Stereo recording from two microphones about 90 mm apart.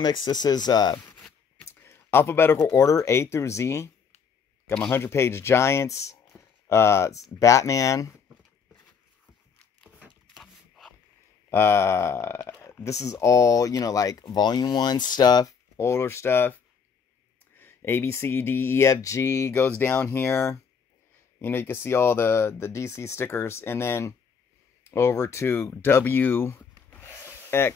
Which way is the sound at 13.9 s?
40° left (ahead or behind).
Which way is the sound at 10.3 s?
Centre (ahead or behind).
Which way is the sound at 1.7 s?
30° left (ahead or behind).